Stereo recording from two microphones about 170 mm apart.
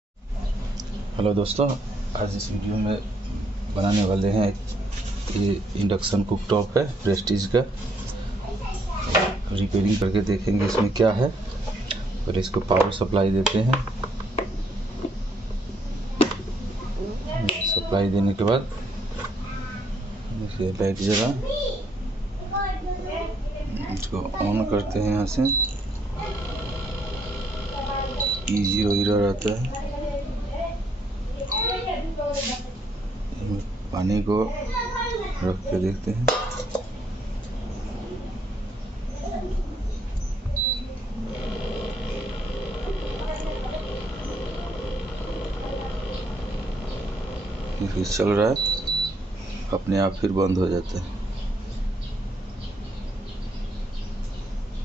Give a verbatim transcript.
Hello दोस्तों, आज इस वीडियो में बनाने वाले हैं ये इंडक्शन कुकटॉप है प्रेस्टीज का। रिपेयरिंग करके देखेंगे इसमें क्या है और इसको पावर सप्लाई देते हैं। सप्लाई देने के बाद इसे लाइट जला, इसको ऑन करते हैं। यहाँ से ई जीरो एरर आता है। पानी को रख के देखते हैं। फिर चल रहा है, अपने आप फिर बंद हो जाता है।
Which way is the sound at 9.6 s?
30° right (ahead or behind).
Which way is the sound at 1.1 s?
30° right (ahead or behind).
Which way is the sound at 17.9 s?
25° right (ahead or behind).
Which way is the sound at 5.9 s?
30° right (ahead or behind).